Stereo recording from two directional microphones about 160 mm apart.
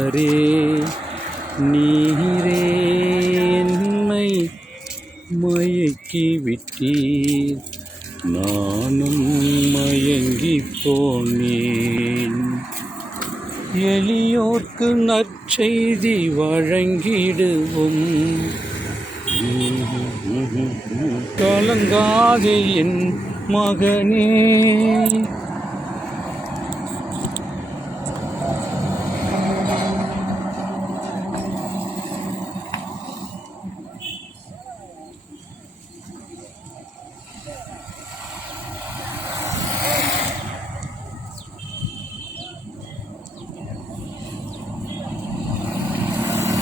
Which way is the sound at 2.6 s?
10° right (ahead or behind).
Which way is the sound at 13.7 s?
Centre (ahead or behind).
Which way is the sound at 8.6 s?
5° right (ahead or behind).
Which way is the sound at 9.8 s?
Centre (ahead or behind).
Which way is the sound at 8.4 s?
20° right (ahead or behind).